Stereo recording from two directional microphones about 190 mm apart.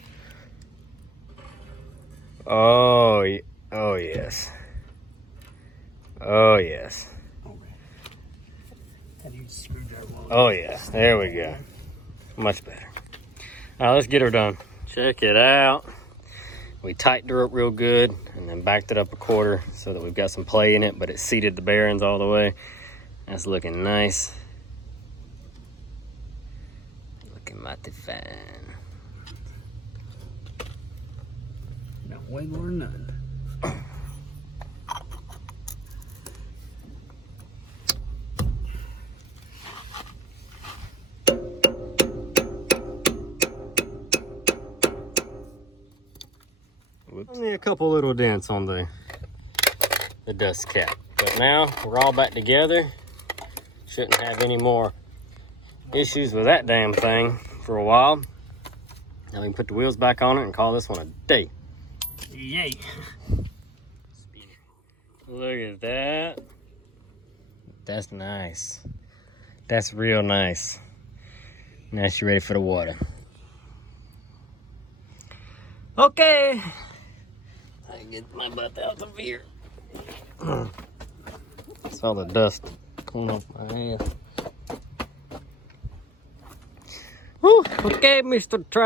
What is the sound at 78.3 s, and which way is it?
Speech, 40° left (ahead or behind).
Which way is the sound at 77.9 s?
25° left (ahead or behind).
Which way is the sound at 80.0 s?
10° left (ahead or behind).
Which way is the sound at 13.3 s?
5° left (ahead or behind).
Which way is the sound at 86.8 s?
15° left (ahead or behind).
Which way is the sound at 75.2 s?
10° left (ahead or behind).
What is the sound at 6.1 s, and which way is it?
Speech, 10° left (ahead or behind).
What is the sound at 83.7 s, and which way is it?
Speech, 50° left (ahead or behind).